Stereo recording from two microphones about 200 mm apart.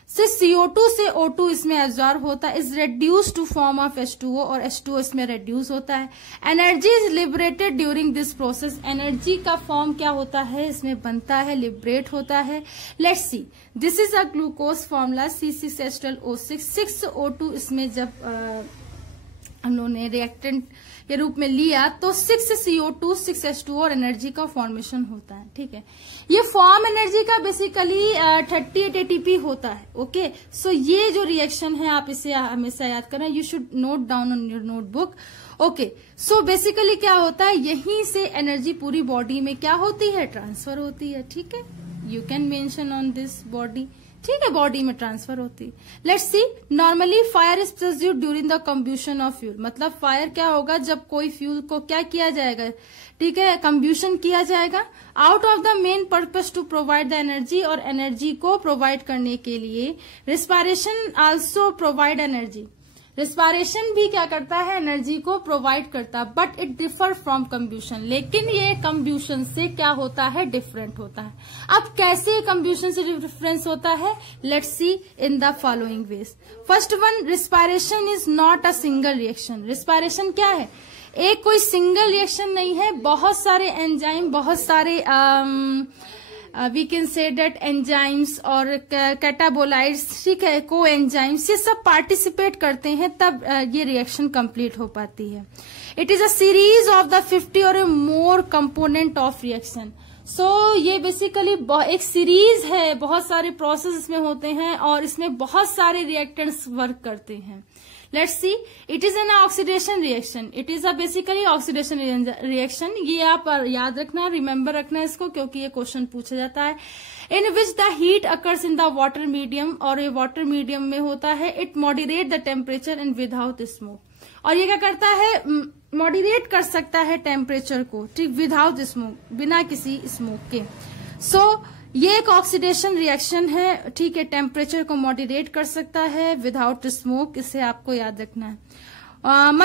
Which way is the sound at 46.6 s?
40° right (ahead or behind).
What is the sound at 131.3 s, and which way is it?
A woman's voice, 45° right (ahead or behind).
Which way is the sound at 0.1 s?
40° right (ahead or behind).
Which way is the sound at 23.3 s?
40° right (ahead or behind).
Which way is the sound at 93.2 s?
40° right (ahead or behind).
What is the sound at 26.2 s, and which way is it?
A woman's voice, 15° right (ahead or behind).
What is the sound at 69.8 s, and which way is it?
A woman's voice, 20° right (ahead or behind).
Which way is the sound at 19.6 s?
35° right (ahead or behind).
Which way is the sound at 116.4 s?
35° right (ahead or behind).